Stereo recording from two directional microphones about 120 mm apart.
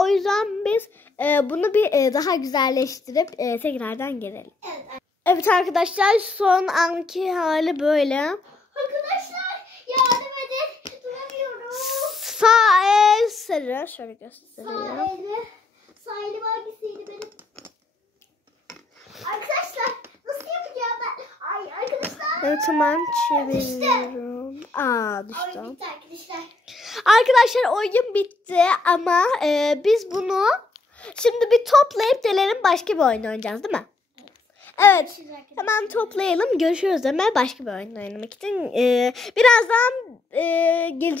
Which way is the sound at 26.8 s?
Centre (ahead or behind).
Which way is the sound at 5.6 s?
5° right (ahead or behind).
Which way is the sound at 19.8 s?
20° right (ahead or behind).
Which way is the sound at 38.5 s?
5° right (ahead or behind).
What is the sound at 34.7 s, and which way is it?
A child's voice, 20° left (ahead or behind).